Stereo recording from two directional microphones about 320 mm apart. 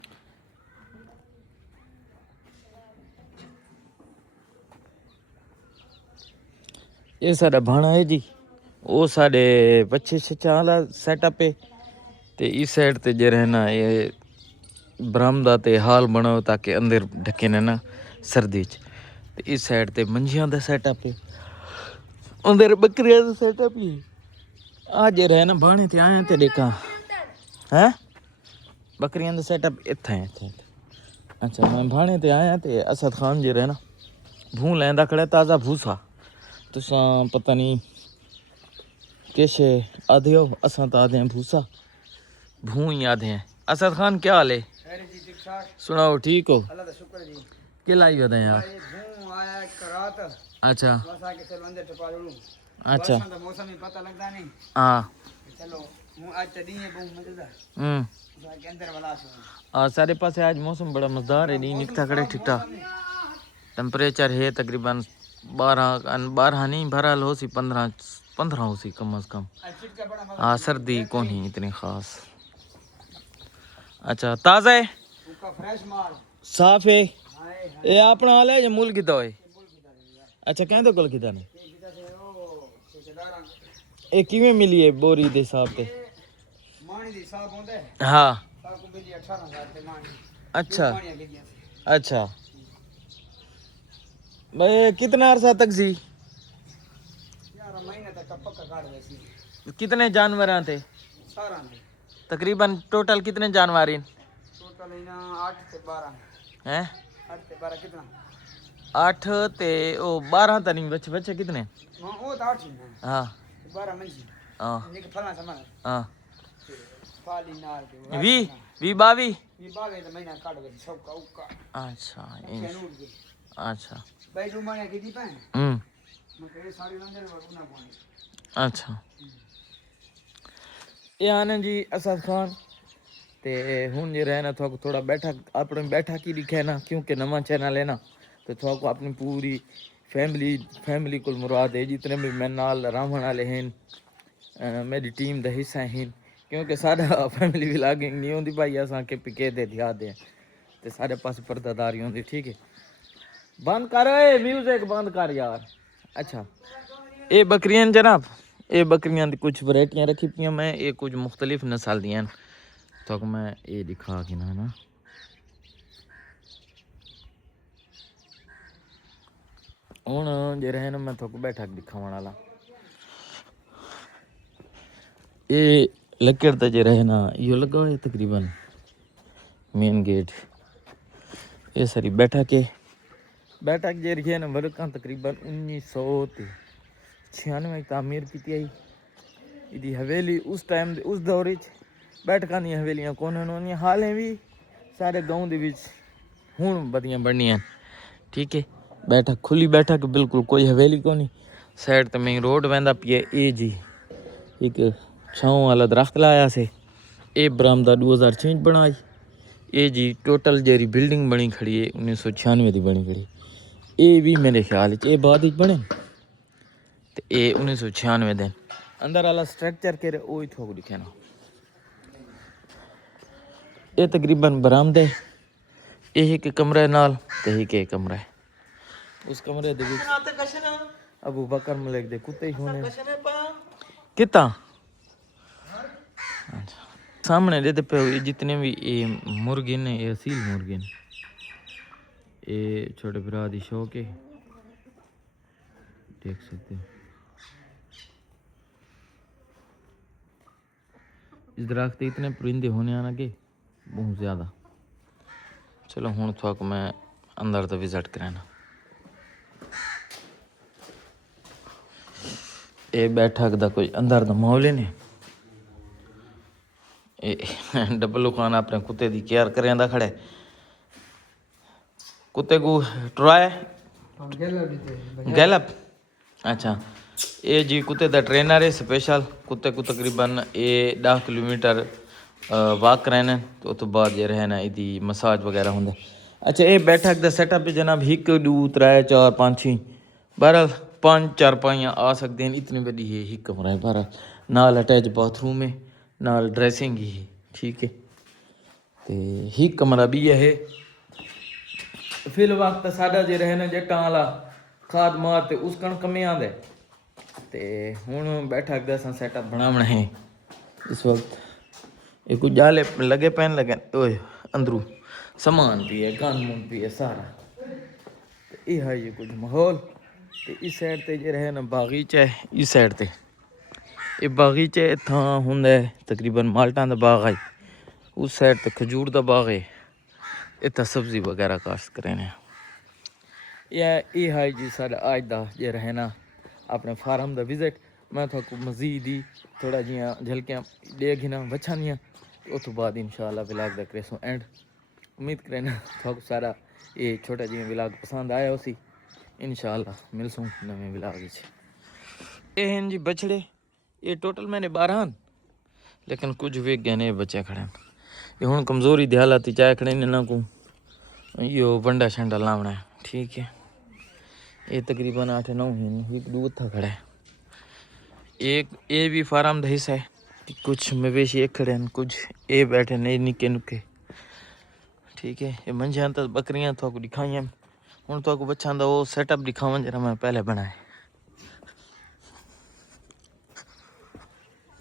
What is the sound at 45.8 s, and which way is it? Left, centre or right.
Speech, centre.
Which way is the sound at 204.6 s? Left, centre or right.
Centre.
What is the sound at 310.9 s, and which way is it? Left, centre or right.
A man's voice, right.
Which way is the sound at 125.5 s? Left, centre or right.
Centre.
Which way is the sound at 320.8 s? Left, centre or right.
Centre.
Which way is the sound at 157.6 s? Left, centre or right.
Centre.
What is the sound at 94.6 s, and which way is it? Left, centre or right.
A man's voice, centre.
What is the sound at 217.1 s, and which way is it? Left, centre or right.
Speech, centre.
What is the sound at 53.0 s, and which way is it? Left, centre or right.
A man's voice, right.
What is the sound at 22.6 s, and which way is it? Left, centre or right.
Speech, centre.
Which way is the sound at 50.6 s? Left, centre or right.
Right.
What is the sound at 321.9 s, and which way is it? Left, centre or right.
Speech, left.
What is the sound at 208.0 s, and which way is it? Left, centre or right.
A man's voice, right.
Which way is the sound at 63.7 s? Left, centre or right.
Centre.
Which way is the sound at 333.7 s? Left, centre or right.
Centre.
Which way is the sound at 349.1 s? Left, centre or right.
Centre.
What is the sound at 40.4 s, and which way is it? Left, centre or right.
Speech, right.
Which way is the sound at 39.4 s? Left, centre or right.
Centre.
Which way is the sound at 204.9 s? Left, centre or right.
Right.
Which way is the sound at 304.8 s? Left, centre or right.
Centre.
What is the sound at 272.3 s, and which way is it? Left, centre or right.
A man's voice, centre.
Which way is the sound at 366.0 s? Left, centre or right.
Centre.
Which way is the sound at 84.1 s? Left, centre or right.
Right.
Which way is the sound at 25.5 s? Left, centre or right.
Right.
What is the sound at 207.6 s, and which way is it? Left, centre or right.
Speech, centre.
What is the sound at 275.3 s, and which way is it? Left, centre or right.
A man's voice, centre.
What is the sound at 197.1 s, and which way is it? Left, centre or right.
Speech, left.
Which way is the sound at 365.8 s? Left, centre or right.
Right.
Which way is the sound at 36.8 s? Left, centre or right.
Centre.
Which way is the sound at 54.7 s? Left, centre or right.
Centre.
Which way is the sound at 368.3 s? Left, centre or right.
Centre.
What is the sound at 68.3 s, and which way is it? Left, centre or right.
Speech, centre.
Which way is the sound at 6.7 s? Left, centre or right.
Centre.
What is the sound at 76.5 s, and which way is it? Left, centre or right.
A man's voice, centre.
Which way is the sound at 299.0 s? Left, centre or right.
Centre.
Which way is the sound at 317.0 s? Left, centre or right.
Centre.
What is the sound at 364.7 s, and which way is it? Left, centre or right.
Speech, centre.